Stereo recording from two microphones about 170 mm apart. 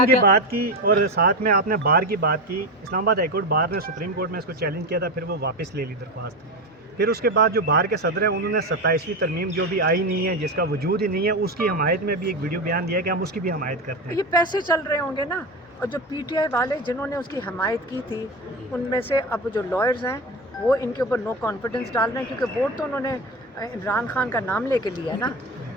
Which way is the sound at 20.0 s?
20° left (ahead or behind).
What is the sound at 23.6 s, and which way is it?
Speech, 15° left (ahead or behind).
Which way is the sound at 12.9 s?
65° right (ahead or behind).